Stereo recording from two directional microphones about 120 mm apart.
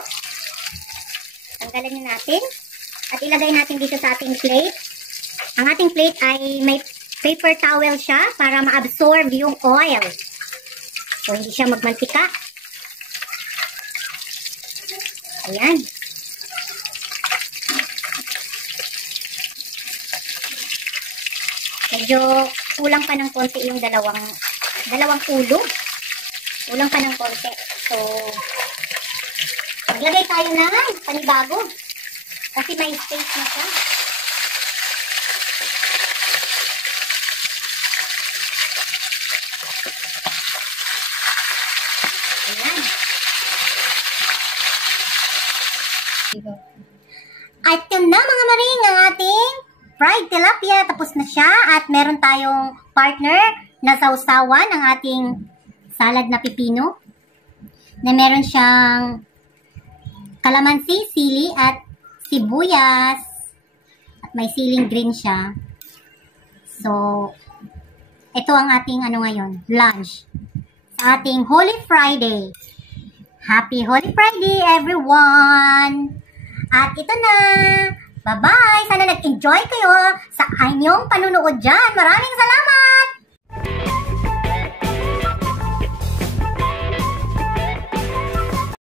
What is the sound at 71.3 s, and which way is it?
A woman's voice, 30° left (ahead or behind).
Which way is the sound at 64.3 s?
45° left (ahead or behind).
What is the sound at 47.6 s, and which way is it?
A child's voice, 45° left (ahead or behind).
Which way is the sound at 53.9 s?
30° left (ahead or behind).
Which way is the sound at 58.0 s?
45° left (ahead or behind).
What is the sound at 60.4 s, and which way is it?
A child's voice, 45° left (ahead or behind).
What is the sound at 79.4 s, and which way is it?
A woman's voice, 25° left (ahead or behind).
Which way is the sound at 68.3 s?
45° left (ahead or behind).